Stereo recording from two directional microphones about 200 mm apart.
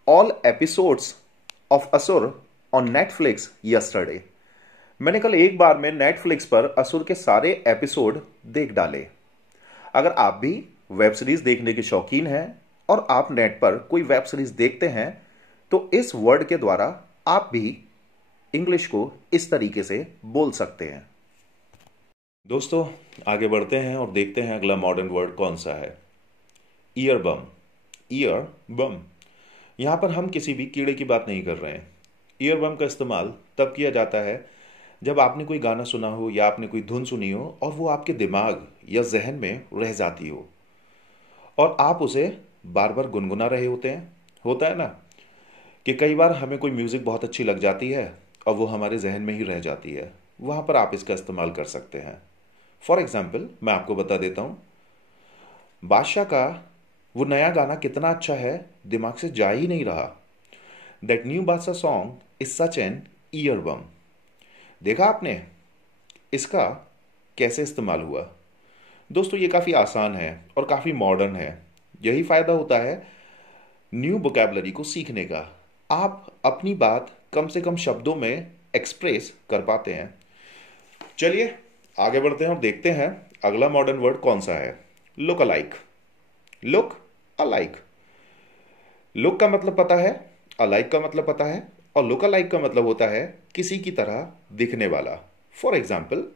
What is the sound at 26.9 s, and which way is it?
Speech, 30° left (ahead or behind).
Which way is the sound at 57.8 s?
30° left (ahead or behind).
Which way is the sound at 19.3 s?
15° left (ahead or behind).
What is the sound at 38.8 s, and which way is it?
Speech, 30° left (ahead or behind).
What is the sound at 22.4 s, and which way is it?
Speech, 25° left (ahead or behind).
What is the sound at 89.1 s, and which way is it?
Speech, 30° left (ahead or behind).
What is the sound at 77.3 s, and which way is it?
Speech, 30° left (ahead or behind).